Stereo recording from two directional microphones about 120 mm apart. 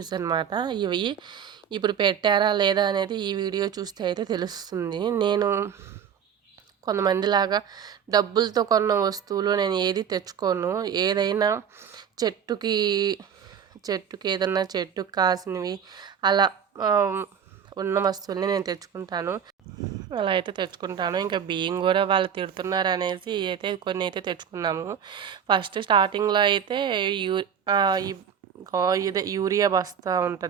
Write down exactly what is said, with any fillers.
అన్నమాట. ఇవి ఇప్పుడు పెట్టారా లేదా అనేది ఈ వీడియో చూస్తే అయితే తెలుస్తుంది. నేను కొంతమందిలాగా డబ్బులతో కొన్న వస్తువులు నేను ఏది తెచ్చుకోను. ఏదైనా చెట్టుకి చెట్టుకి ఏదన్నా చెట్టుకి కాసినవి అలా ఉన్న వస్తువుల్ని నేను తెచ్చుకుంటాను. అలా అయితే తెచ్చుకుంటాను. ఇంకా బియ్యం కూడా వాళ్ళు తిడుతున్నారు అనేసి అయితే కొన్ని అయితే తెచ్చుకున్నాము. ఫస్ట్ స్టార్టింగ్లో అయితే యూ ఇదే యూరియా బస్తా ఉంటుంది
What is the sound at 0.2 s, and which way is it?
Speech, 35° right (ahead or behind).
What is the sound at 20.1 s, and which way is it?
Speech, 45° right (ahead or behind).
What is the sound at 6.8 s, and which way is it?
Speech, 30° right (ahead or behind).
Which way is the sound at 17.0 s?
20° right (ahead or behind).